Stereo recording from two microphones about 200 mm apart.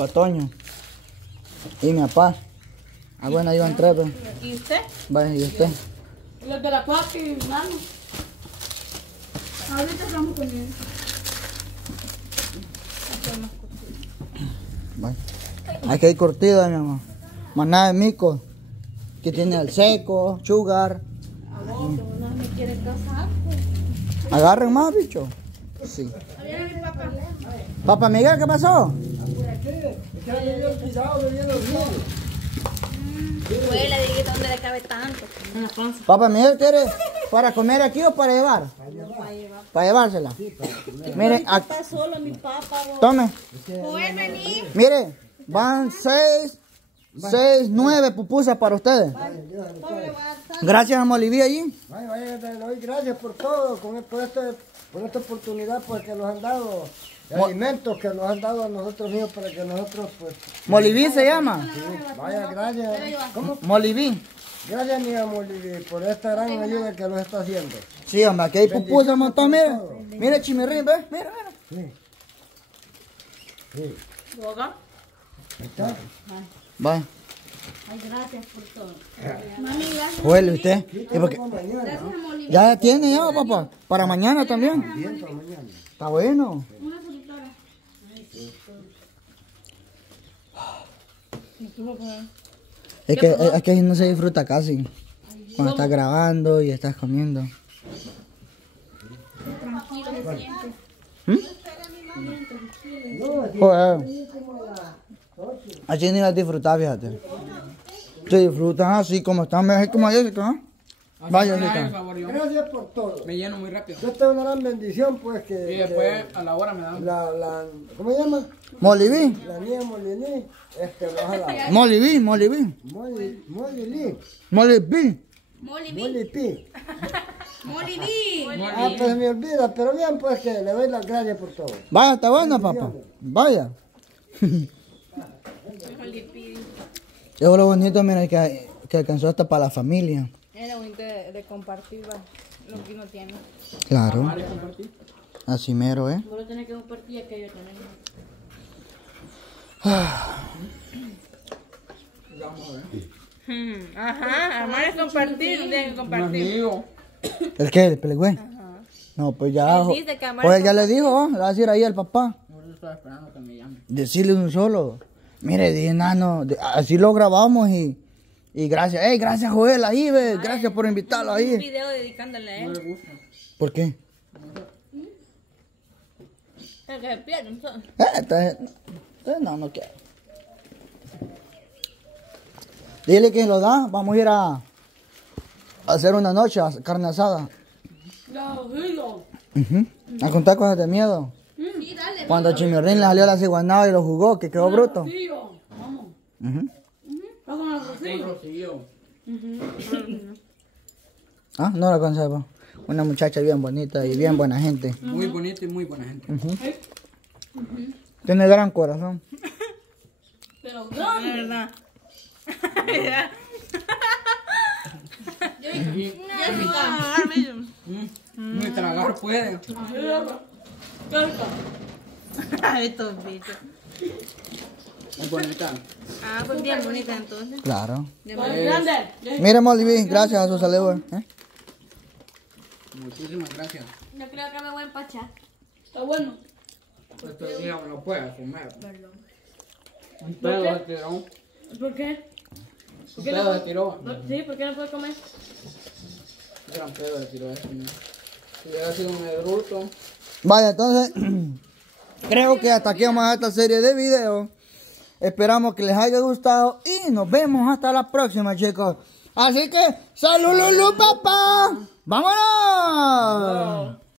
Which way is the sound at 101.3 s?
30° right (ahead or behind).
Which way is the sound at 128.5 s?
5° right (ahead or behind).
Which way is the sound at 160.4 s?
10° right (ahead or behind).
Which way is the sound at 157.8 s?
15° left (ahead or behind).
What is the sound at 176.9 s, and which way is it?
A woman's voice, 65° left (ahead or behind).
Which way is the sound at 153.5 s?
60° left (ahead or behind).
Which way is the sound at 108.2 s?
Centre (ahead or behind).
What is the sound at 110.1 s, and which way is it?
Speech, centre (ahead or behind).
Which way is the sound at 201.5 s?
20° left (ahead or behind).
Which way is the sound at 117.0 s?
20° right (ahead or behind).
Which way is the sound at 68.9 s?
30° left (ahead or behind).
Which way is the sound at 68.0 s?
10° left (ahead or behind).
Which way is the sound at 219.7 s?
25° left (ahead or behind).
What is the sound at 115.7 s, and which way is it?
Speech, 65° left (ahead or behind).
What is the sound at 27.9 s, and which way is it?
Speech, 40° right (ahead or behind).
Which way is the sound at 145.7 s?
20° left (ahead or behind).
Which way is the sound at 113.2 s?
10° left (ahead or behind).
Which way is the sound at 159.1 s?
25° right (ahead or behind).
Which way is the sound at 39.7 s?
25° right (ahead or behind).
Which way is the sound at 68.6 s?
Centre (ahead or behind).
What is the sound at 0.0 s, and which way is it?
Speech, 35° right (ahead or behind).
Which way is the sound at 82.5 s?
35° right (ahead or behind).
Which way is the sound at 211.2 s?
35° left (ahead or behind).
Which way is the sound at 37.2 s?
40° right (ahead or behind).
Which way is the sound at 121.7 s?
35° right (ahead or behind).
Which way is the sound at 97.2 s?
Centre (ahead or behind).